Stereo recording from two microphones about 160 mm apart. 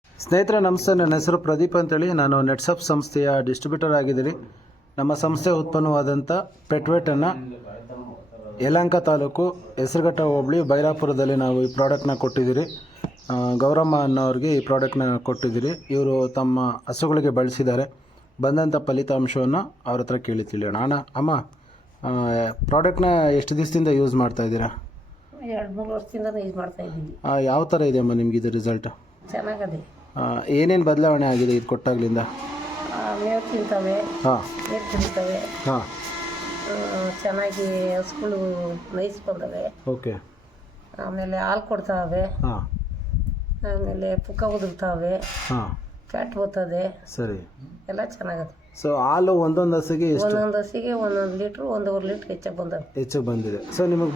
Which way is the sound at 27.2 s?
40° left (ahead or behind).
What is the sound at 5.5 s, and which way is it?
Speech, 40° left (ahead or behind).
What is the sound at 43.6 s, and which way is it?
Speech, 20° right (ahead or behind).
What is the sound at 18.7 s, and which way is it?
A man's voice, 45° left (ahead or behind).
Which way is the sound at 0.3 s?
20° left (ahead or behind).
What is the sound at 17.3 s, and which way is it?
Speech, 45° left (ahead or behind).